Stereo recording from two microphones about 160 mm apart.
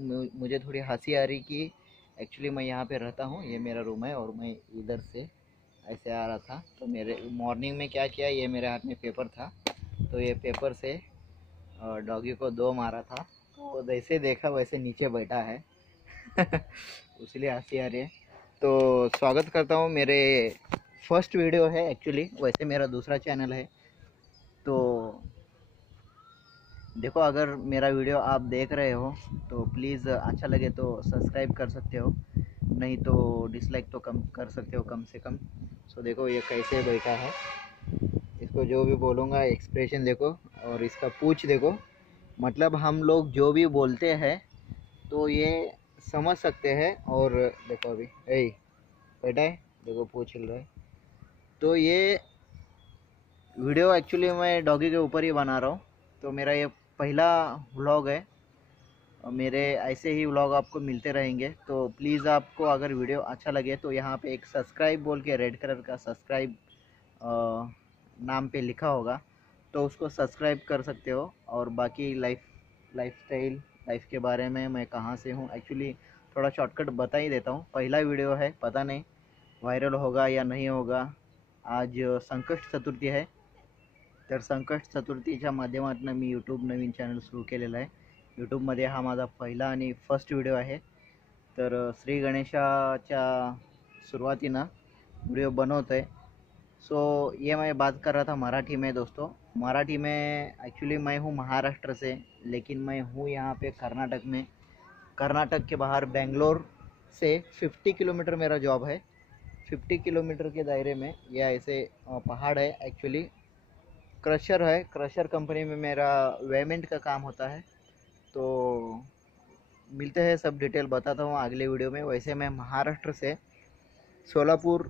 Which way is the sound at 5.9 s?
15° right (ahead or behind).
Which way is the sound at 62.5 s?
10° left (ahead or behind).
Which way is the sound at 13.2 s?
15° right (ahead or behind).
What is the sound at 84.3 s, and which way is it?
A man's voice, 10° left (ahead or behind).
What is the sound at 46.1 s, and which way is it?
Speech, 55° left (ahead or behind).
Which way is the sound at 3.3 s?
5° right (ahead or behind).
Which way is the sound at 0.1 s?
15° left (ahead or behind).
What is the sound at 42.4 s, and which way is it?
A man's voice, 50° left (ahead or behind).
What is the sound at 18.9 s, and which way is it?
Speech, 10° left (ahead or behind).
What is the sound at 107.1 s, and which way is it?
Speech, 30° left (ahead or behind).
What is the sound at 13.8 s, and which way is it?
A man's voice, 5° right (ahead or behind).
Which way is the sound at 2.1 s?
10° left (ahead or behind).